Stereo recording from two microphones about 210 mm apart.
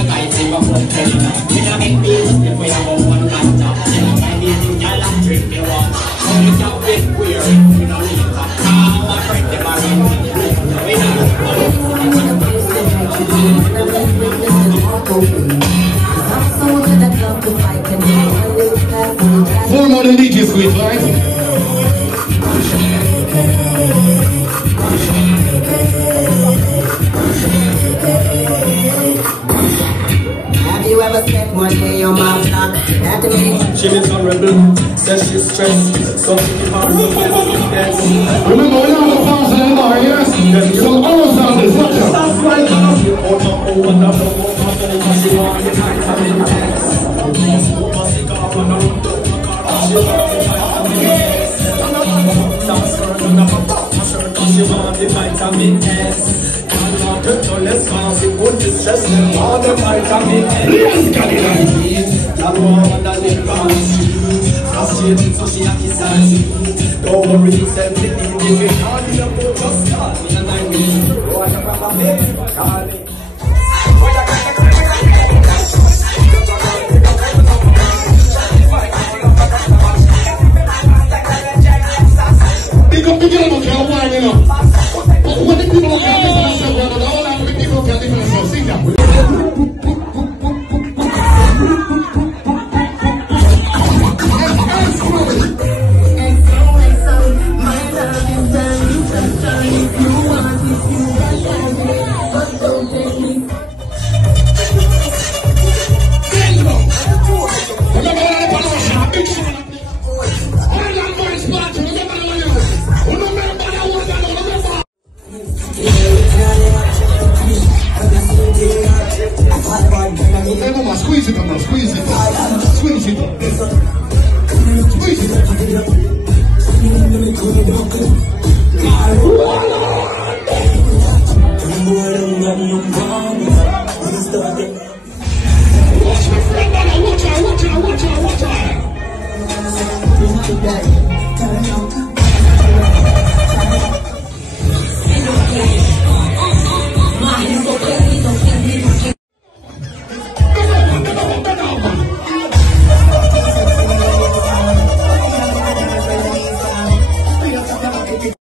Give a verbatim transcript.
Follow the D J squeeze, right? Have you ever spent one day on my block? That me. She is on rebel, says she's stressed. So she can't remember, we're not the fast anymore, yes? So all sound is watch out. That's right, now. You hold up over the whole couple, she wants the time to make text. Smoke a cigar on the road, she wants the time to make text. That's her, she wants the vitamin S. So let's pass it, put this stress in all the vitamin S. Let's get it. That woman that live on the street, frustrated so she has his eyes. Don't worry, he said, believe it. If you can't be a boat, just call me and I will. What a proper baby, call me. Big up the girl, but you're winding up. But when the people look at this and say, well, all of the people look at this and say, sing that. Squeeze it, man, squeeze it, squeeze it, squeeze it. Watch my friend, man, watch out, watch out, watch out, watch out.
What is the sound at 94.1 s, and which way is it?
Music, centre (ahead or behind).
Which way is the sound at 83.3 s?
Centre (ahead or behind).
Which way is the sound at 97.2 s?
Centre (ahead or behind).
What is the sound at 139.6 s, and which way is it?
Music, centre (ahead or behind).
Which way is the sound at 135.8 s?
Centre (ahead or behind).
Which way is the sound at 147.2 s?
55° right (ahead or behind).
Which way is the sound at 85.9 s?
20° left (ahead or behind).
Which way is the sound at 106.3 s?
Centre (ahead or behind).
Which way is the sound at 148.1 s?
Centre (ahead or behind).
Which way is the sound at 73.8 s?
Centre (ahead or behind).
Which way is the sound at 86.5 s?
Centre (ahead or behind).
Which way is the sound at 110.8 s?
55° left (ahead or behind).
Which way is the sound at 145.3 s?
Centre (ahead or behind).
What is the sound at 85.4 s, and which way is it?
Music, centre (ahead or behind).